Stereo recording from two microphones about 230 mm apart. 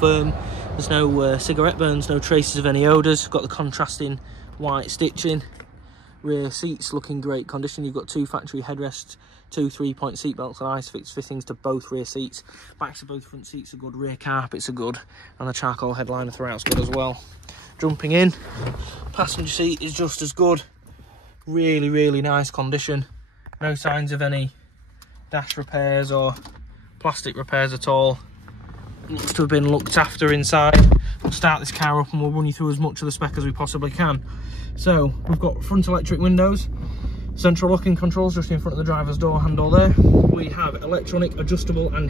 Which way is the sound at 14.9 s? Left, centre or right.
Centre.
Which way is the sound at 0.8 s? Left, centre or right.
Right.